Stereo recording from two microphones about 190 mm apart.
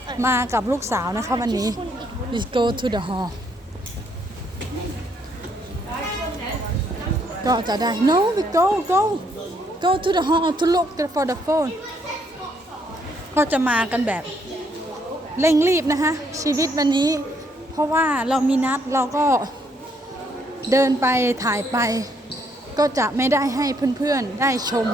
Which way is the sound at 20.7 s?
15° right (ahead or behind).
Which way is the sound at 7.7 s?
20° right (ahead or behind).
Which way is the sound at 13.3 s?
10° right (ahead or behind).